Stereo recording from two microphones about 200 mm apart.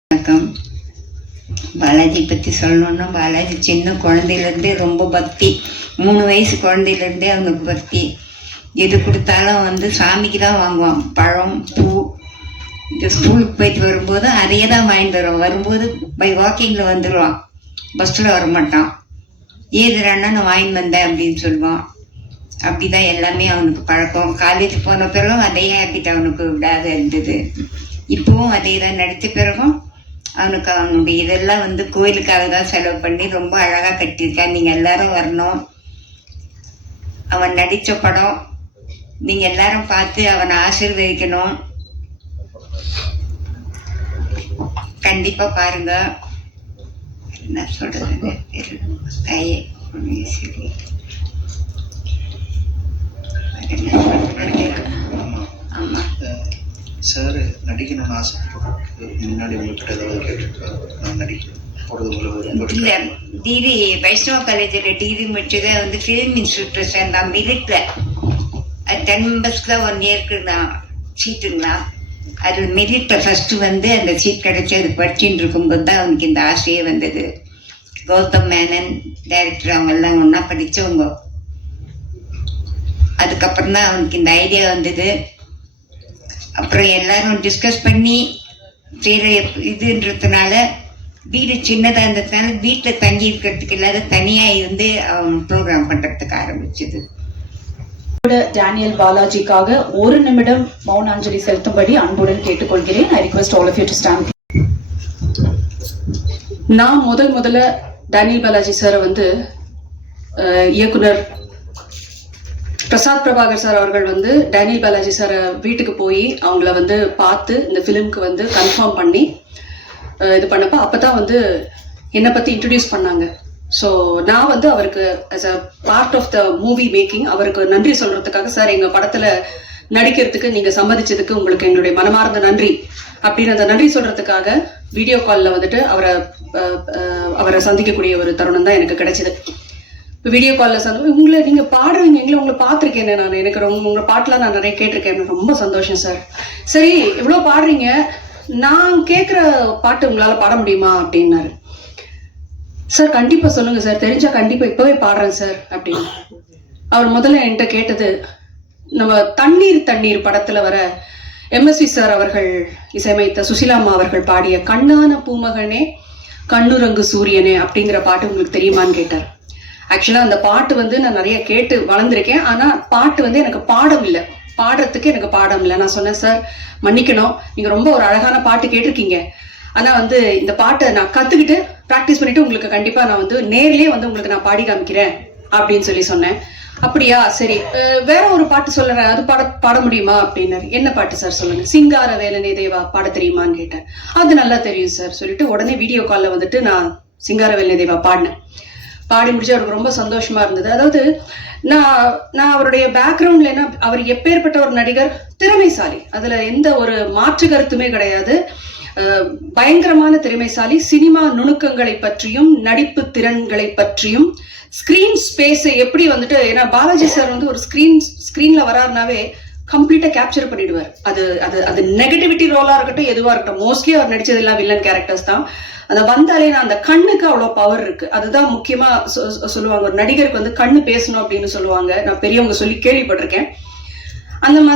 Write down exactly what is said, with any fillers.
வணக்கம். பாலாஜி பற்றி சொல்லணுன்னா, பாலாஜி சின்ன குழந்தையிலேருந்தே ரொம்ப பக்தி. மூணு வயசு குழந்தையிலேருந்தே அவனுக்கு பக்தி. எது கொடுத்தாலும் வந்து சாமிக்கு தான் வாங்குவான். பழம், பூ. இந்த ஸ்கூலுக்கு போயிட்டு வரும்போது அதையே தான் வாங்கிட்டு வருவான். வரும்போது பை வாக்கிங்கில் வந்துடுவான், பஸ்ஸில் வரமாட்டான். ஏதுறான்னா நான் வாங்கிட்டு வந்தேன் அப்படின்னு சொல்லுவான். அப்படி தான் எல்லாமே அவனுக்கு பழக்கம். காலேஜ் போன பிறகும் அதே ஹேபிட் அவனுக்கு விடாது இருந்தது. இப்போவும் அதே தான். நடித்த பிறகும் அவனுக்கு அவனுடைய இதெல்லாம் வந்து கோயிலுக்காக தான் செலவு பண்ணி ரொம்ப அழகாக கட்டியிருக்கான். நீங்கள் எல்லாரும் வரணும். அவன் நடித்த படம் நீங்கள் எல்லாரும் பார்த்து அவனை ஆசீர்வதிக்கணும். கண்டிப்பாக பாருங்க. என்ன சொல்றது, ஆமா சார், நடிக்கணும்னு ஆசைப்படுறதுக்கு முன்னாடி உங்கள்கிட்ட ஏதாவது கேட்டுருக்காரு? நான் நடிக்க போகிறது இல்லை. டிகிரி வைஷ்ணவ காலேஜில் டிகிரி முடிச்சதை வந்து ஃபிலிம் இன்ஸ்டியூட்டில் சேர்ந்தான். மெரிட்டில் அது டென் மெம்பர்ஸ்க்கு தான் ஒன் இயர்க்கு நான் சீட்டுங்களா. அது மெரிட்டில் ஃபஸ்ட்டு வந்து அந்த சீட் கிடச்சி அது படிச்சுட்டு இருக்கும்போது தான் அவனுக்கு இந்த ஆசையே வந்தது. கௌதம் மேனன் டைரக்டர் அவங்கெல்லாம் ஒன்றா படித்தவங்க. அதுக்கப்புறம் தான் அவனுக்கு இந்த ஐடியா வந்தது. அப்புறம் எல்லாரும் டிஸ்கஸ் பண்ணி செய்கிற இதுன்றதுனால வீடு சின்னதாக இருந்ததுனால வீட்டில் தங்கி இருக்கிறதுக்கு இல்லாத தனியாக இருந்து அவன் ப்ரோக்ராம் பண்ணுறதுக்கு ஆரம்பிச்சது. டேனியல் பாலாஜிக்காக ஒரு நிமிடம் மௌன அஞ்சலி செலுத்தும்படி அன்புடன் கேட்டுக்கொள்கிறேன். I request all of you to stand. நான் முதல் முதல்ல டேனியல் பாலாஜி சாரை வந்து இயக்குனர் பிரசாத் பிரபாகர் சார் அவர்கள் வந்து டேனியல் பாலாஜி சாரை வீட்டுக்கு போய் அவங்கள வந்து பார்த்து இந்த ஃபிலிம்க்கு வந்து கன்ஃபார்ம் பண்ணி இது பண்ணப்போ அப்போ தான் வந்து என்னை பற்றி இன்ட்ரடியூஸ் பண்ணாங்க. ஸோ நான் வந்து அவருக்கு as a part of the movie making அவருக்கு நன்றி சொல்கிறதுக்காக, சார் எங்கள் படத்தில் நடிக்கிறதுக்கு நீங்கள் சம்மதிச்சதுக்கு உங்களுக்கு எங்களுடைய மனமார்ந்த நன்றி அப்படின்னு அந்த நன்றி சொல்கிறதுக்காக வீடியோ காலில் வந்துட்டு அவரை அவரை சந்திக்கக்கூடிய ஒரு தருணம் தான் எனக்கு கிடைச்சிது. இப்போ வீடியோ காலில் சந்தோஷம். உங்களை நீங்கள் பாடுறீங்க, எங்களை உங்களை பார்த்துருக்கேன் நான், எனக்கு ரொம்ப உங்கள் பாட்டெலாம் நான் நிறைய கேட்டிருக்கேன். ரொம்ப சந்தோஷம் சார். சரி, இவ்வளோ பாடுறீங்க, நான் கேட்குற பாட்டு உங்களால் பாட முடியுமா அப்படின்னாரு. சார் கண்டிப்பாக சொல்லுங்கள் சார், தெரிஞ்சால் கண்டிப்பாக இப்போவே பாடுறேன் சார் அப்படின்னு. அவர் முதல்ல என்கிட்ட கேட்டது, நம்ம தண்ணீர் தண்ணீர் படத்தில் வர எம்எஸ்வி சார் அவர்கள் இசையமைத்த சுசிலாமா அவர்கள் பாடிய கண்ணான பூமகனே கண்ணுரங்கு சூரியனே அப்படிங்கிற பாட்டு உங்களுக்கு தெரியுமான்னு கேட்டார். ஆக்சுவலாக அந்த பாட்டு வந்து நான் நிறைய கேட்டு வளர்ந்துருக்கேன். ஆனால் பாட்டு வந்து எனக்கு பாடம் இல்லை, பாடுறதுக்கு எனக்கு பாடம் இல்லை. நான் சொன்னேன், சார் மன்னிக்கணும், நீங்கள் ரொம்ப ஒரு அழகான பாட்டு கேட்டிருக்கீங்க, ஆனால் வந்து இந்த பாட்டை நான் கற்றுக்கிட்டு ப்ராக்டிஸ் பண்ணிவிட்டு உங்களுக்கு கண்டிப்பாக நான் வந்து நேர்லேயே வந்து உங்களுக்கு நான் பாடி காமிக்கிறேன் அப்படின்னு சொல்லி சொன்னேன். அப்படியா, சரி, வேற ஒரு பாட்டு சொல்லுறேன், அது பாட பாட முடியுமா அப்படின்னாரு. என்ன பாட்டு சார் சொல்லுங்க. சிங்கார வேலனே தேவா பாட தெரியுமான்னு கேட்டேன். அது நல்லா தெரியும் சார் சொல்லிட்டு உடனே வீடியோ காலில் வந்துட்டு நான் சிங்கார வேலனே தேவா பாடினேன். பாடி முடிச்சு அவருக்கு ரொம்ப சந்தோஷமா இருந்தது. அதாவது நான் நான் அவருடைய பேக்ரவுண்ட்ல என்ன, அவர் எப்பேற்பட்ட ஒரு நடிகர், திறமைசாலி, அதுல எந்த ஒரு மாற்று கருத்துமே கிடையாது. பயங்கரமான திறமைசாலி. சினிமா நுணுக்கங்களை பற்றியும் நடிப்பு திறன்களை பற்றியும் ஸ்கிரீன் ஸ்பேஸை எப்படி வந்துட்டு, ஏன்னா பாலாஜி சார் வந்து ஒரு ஸ்கிரீன் ஸ்கிரீன்ல வராருனாவே கம்ப்ளீட்டா கேப்சர் பண்ணிடுவார். அது அது அது நெகட்டிவிட்டி ரோலா இருக்கட்டும், எதுவா இருக்கட்டும். மோஸ்ட்லி அவர் நடிச்சது எல்லாம் வில்லன் கேரக்டர்ஸ் தான். அந்த வந்தாலே அந்த கண்ணுக்கு அவ்வளோ பவர் இருக்கு. அதுதான் முக்கியமா சொல்லுவாங்க, ஒரு நடிகருக்கு வந்து கண்ணு பேசணும் அப்படின்னு சொல்லுவாங்க. நான் பெரியவங்க சொல்லி கேள்விப்பட்டிருக்கேன். அந்த மாதிரி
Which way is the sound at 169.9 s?
55° right (ahead or behind).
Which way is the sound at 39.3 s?
55° right (ahead or behind).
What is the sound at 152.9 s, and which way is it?
Speech, 55° right (ahead or behind).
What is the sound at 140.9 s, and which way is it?
Speech, 55° right (ahead or behind).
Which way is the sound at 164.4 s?
55° right (ahead or behind).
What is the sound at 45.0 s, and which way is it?
A woman's voice, 55° right (ahead or behind).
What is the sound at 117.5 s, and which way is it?
Speech, 55° right (ahead or behind).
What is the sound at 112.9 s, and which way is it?
Speech, 55° right (ahead or behind).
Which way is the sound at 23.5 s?
55° right (ahead or behind).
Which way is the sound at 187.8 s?
55° right (ahead or behind).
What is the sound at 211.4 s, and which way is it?
Speech, 60° right (ahead or behind).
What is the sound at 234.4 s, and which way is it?
Speech, 55° right (ahead or behind).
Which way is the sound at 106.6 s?
55° right (ahead or behind).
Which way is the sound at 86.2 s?
55° right (ahead or behind).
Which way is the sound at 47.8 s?
55° right (ahead or behind).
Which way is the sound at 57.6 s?
55° right (ahead or behind).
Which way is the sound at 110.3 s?
55° right (ahead or behind).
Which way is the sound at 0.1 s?
55° right (ahead or behind).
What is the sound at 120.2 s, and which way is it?
Speech, 55° right (ahead or behind).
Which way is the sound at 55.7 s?
55° right (ahead or behind).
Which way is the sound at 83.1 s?
55° right (ahead or behind).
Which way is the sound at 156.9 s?
55° right (ahead or behind).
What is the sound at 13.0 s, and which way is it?
Speech, 55° right (ahead or behind).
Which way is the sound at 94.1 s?
55° right (ahead or behind).